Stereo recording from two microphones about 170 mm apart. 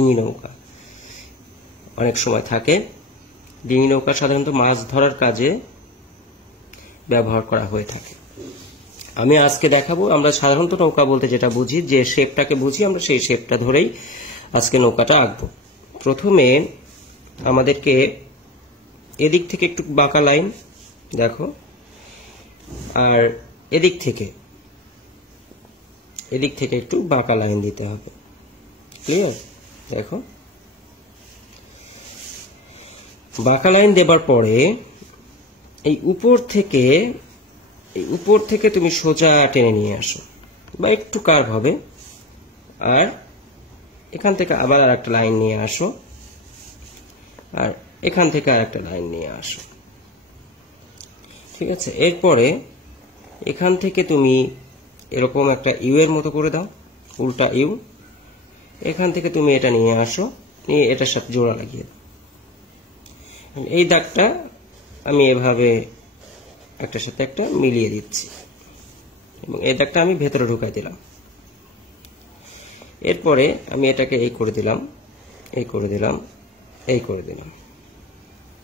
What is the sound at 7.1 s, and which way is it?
A man's voice, 55° left (ahead or behind).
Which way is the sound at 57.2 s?
35° left (ahead or behind).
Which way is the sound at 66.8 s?
45° left (ahead or behind).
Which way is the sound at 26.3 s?
50° left (ahead or behind).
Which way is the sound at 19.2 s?
45° left (ahead or behind).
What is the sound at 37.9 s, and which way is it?
Speech, 55° left (ahead or behind).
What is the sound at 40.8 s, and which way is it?
Speech, 40° left (ahead or behind).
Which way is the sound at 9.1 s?
50° left (ahead or behind).